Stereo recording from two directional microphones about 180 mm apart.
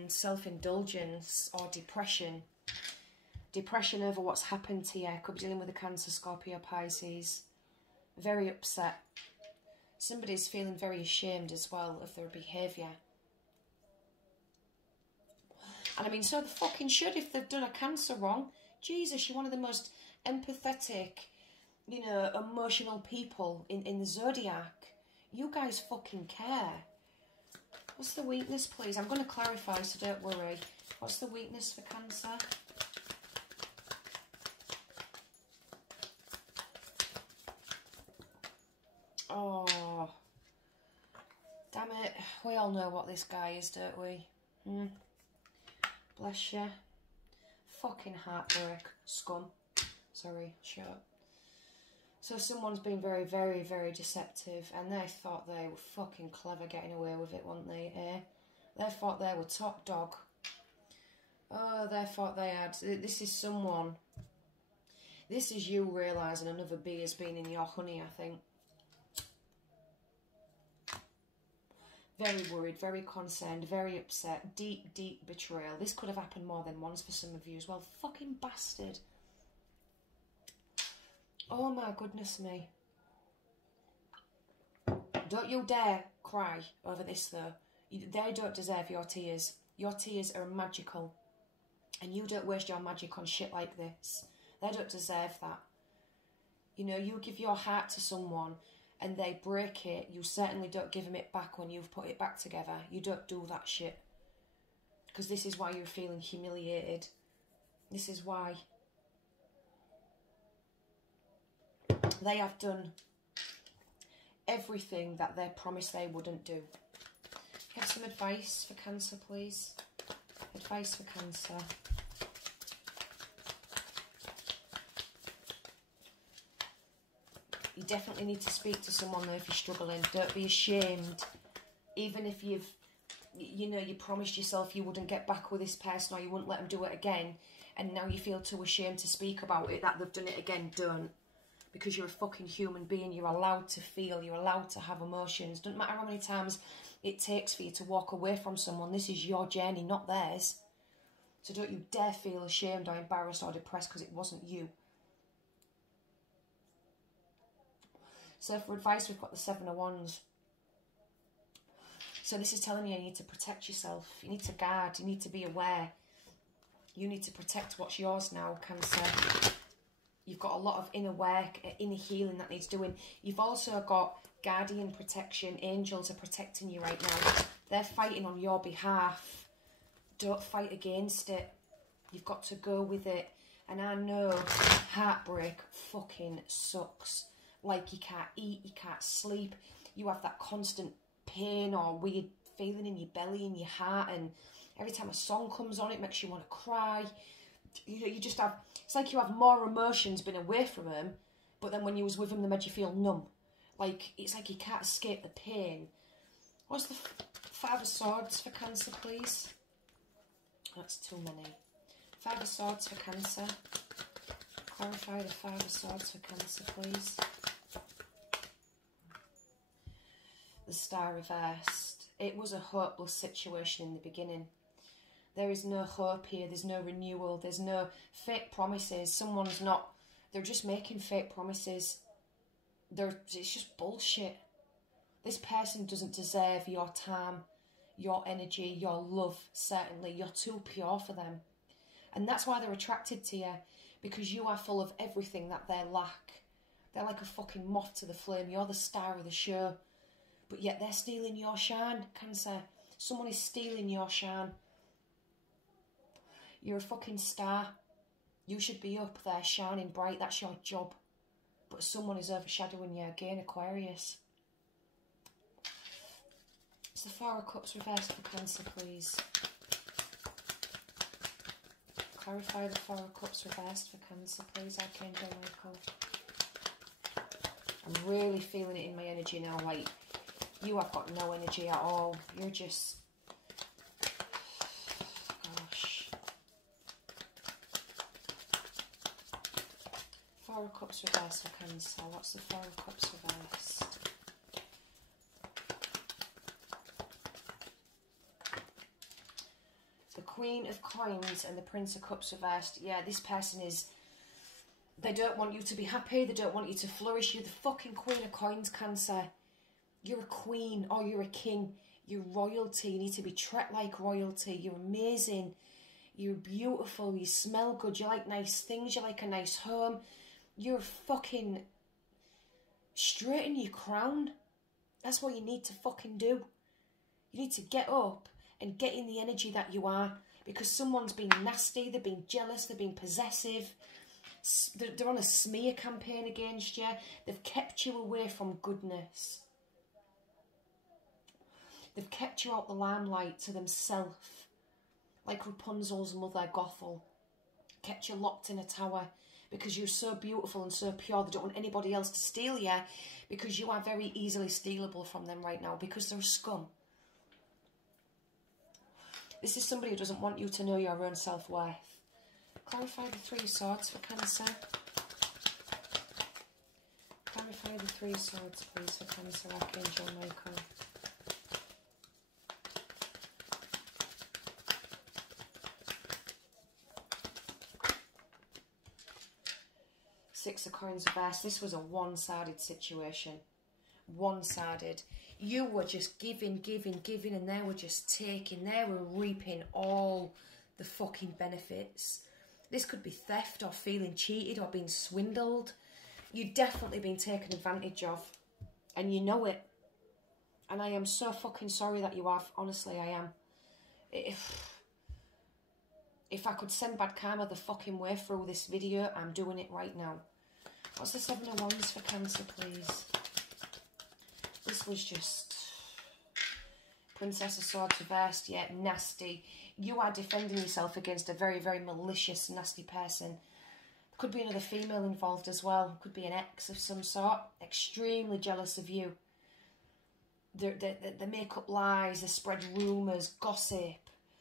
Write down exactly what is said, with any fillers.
self-indulgence or depression. Depression over what's happened to you. Could be dealing with a Cancer, Scorpio, Pisces. Very upset. Somebody's feeling very ashamed as well of their behaviour. And I mean, so they fucking should if they've done a Cancer wrong. Jesus, you're one of the most empathetic, you know, emotional people in, in the zodiac. You guys fucking care. What's the weakness, please? I'm going to clarify, so don't worry. What's the weakness for Cancer? Oh, damn it. We all know what this guy is, don't we? Hmm. Bless you. Fucking heartbreak. Scum. Sorry, shut up. So someone's been very, very, very deceptive, and they thought they were fucking clever getting away with it, weren't they, eh? They thought they were top dog. Oh, they thought they had... This is someone... This is you realising another bee has been in your honey, I think. Very worried, very concerned, very upset. Deep, deep betrayal. This could have happened more than once for some of you as well. Fucking bastard. Oh my goodness me. Don't you dare cry over this though. They don't deserve your tears. Your tears are magical. And you don't waste your magic on shit like this. They don't deserve that. You know, you give your heart to someone and they break it. You certainly don't give them it back when you've put it back together. You don't do that shit. Because this is why you're feeling humiliated. This is why. They have done everything that they promised they wouldn't do. Have some advice for Cancer, please. Advice for Cancer. You definitely need to speak to someone though if you're struggling. Don't be ashamed. Even if you've, you know, you promised yourself you wouldn't get back with this person or you wouldn't let them do it again, and now you feel too ashamed to speak about it, that they've done it again, don't. Because you're a fucking human being. You're allowed to feel. You're allowed to have emotions. Doesn't matter how many times it takes for you to walk away from someone. This is your journey, not theirs. So don't you dare feel ashamed or embarrassed or depressed because it wasn't you. So for advice, we've got the Seven of Wands. So this is telling you you need to protect yourself. You need to guard. You need to be aware. You need to protect what's yours now, Cancer. You've got a lot of inner work, inner healing that needs doing. You've also got guardian protection. Angels are protecting you right now. They're fighting on your behalf. Don't fight against it. You've got to go with it. And I know heartbreak fucking sucks. Like you can't eat, you can't sleep. You have that constant pain or weird feeling in your belly, in your heart. And every time a song comes on, it makes you want to cry. You know, you just have, it's like you have more emotions been away from them, but then when you was with them, they made you feel numb. Like, it's like you can't escape the pain. What's the Five of Swords for Cancer, please? That's too many. Five of Swords for Cancer. Clarify the Five of Swords for Cancer, please. The Star reversed. It was a hopeless situation in the beginning. There is no hope here. There's no renewal. There's no fake promises. Someone's not... They're just making fake promises. There, it's just bullshit. This person doesn't deserve your time, your energy, your love, certainly. You're too pure for them. And that's why they're attracted to you, because you are full of everything that they lack. They're like a fucking moth to the flame. You're the star of the show. But yet they're stealing your shine, Cancer. Someone is stealing your shine. You're a fucking star. You should be up there shining bright. That's your job. But someone is overshadowing you again, Aquarius. It's the Four of Cups reversed for Cancer, please. Clarify the Four of Cups reversed for Cancer, please, Archangel Michael. I'm really feeling it in my energy now. Like, you have got no energy at all. You're just... Gosh. Four of Cups reversed for Cancer. What's the Four of Cups reversed? The Queen of Coins and the Prince of Cups reversed. Yeah, this person is... They don't want you to be happy. They don't want you to flourish. You're the fucking Queen of Coins, Cancer. You're a queen or you're a king. You're royalty. You need to be treated like royalty. You're amazing. You're beautiful. You smell good. You like nice things. You like a nice home. You're fucking straighten your crown. That's what you need to fucking do. You need to get up and get in the energy that you are, because someone's been nasty, they've been jealous, they've been possessive, they're on a smear campaign against you, they've kept you away from goodness. They've kept you out the limelight to themselves, like Rapunzel's mother, Gothel, kept you locked in a tower, because you're so beautiful and so pure, they don't want anybody else to steal you, because you are very easily stealable from them right now, because they're scum. This is somebody who doesn't want you to know your own self-worth. Clarify the Three of Swords for Cancer. Clarify the Three of Swords, please, for Cancer, Archangel Michael. Six of Coins reversed. This was a one-sided situation. One-sided. You were just giving, giving, giving, and they were just taking. They were reaping all the fucking benefits. This could be theft or feeling cheated or being swindled. You've definitely been taken advantage of, and you know it. And I am so fucking sorry that you have. Honestly, I am. If, if I could send bad karma the fucking way through this video, I'm doing it right now. What's the Seven of Wands for Cancer, please? This was just Princess of Swords reversed, yeah, nasty. You are defending yourself against a very, very malicious, nasty person. Could be another female involved as well. Could be an ex of some sort. Extremely jealous of you. They, they, they make up lies, they spread rumours, gossip.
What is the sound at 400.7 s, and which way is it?
Speech, 30° left (ahead or behind).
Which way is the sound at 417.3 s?
20° left (ahead or behind).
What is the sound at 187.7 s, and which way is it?
Speech, 40° left (ahead or behind).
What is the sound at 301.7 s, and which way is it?
Speech, 30° left (ahead or behind).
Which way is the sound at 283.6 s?
25° left (ahead or behind).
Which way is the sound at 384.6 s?
50° left (ahead or behind).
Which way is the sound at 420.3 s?
25° left (ahead or behind).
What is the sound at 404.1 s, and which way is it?
Speech, 40° left (ahead or behind).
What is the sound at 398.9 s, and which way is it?
Speech, 30° left (ahead or behind).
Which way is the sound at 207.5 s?
40° left (ahead or behind).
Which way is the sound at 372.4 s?
25° left (ahead or behind).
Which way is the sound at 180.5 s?
45° left (ahead or behind).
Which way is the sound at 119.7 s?
25° left (ahead or behind).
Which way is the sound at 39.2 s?
35° left (ahead or behind).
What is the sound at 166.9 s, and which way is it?
Speech, 40° left (ahead or behind).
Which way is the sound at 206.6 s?
25° left (ahead or behind).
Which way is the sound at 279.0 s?
35° left (ahead or behind).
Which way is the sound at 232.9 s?
35° left (ahead or behind).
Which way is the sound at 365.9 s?
25° left (ahead or behind).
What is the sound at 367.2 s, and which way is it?
Speech, 25° left (ahead or behind).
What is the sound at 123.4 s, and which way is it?
Shuffling cards, 25° left (ahead or behind).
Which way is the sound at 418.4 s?
35° left (ahead or behind).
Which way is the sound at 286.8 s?
25° left (ahead or behind).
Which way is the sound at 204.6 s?
40° left (ahead or behind).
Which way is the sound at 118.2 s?
40° left (ahead or behind).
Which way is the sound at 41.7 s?
35° left (ahead or behind).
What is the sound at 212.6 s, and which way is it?
Speech, 30° left (ahead or behind).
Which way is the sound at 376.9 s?
25° left (ahead or behind).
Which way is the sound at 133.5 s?
35° left (ahead or behind).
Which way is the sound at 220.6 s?
35° left (ahead or behind).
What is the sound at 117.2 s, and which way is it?
Zipper, 25° left (ahead or behind).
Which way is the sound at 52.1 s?
40° left (ahead or behind).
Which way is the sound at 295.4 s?
20° left (ahead or behind).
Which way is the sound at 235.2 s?
35° left (ahead or behind).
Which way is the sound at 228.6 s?
35° left (ahead or behind).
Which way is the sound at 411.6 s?
25° left (ahead or behind).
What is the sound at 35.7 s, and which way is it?
Shuffling cards, 25° left (ahead or behind).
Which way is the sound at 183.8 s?
40° left (ahead or behind).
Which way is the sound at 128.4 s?
25° left (ahead or behind).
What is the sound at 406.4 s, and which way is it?
Speech, 35° left (ahead or behind).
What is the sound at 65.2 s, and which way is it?
Speech, 40° left (ahead or behind).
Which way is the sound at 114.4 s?
35° left (ahead or behind).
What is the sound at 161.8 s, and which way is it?
Speech, 40° left (ahead or behind).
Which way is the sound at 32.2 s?
25° left (ahead or behind).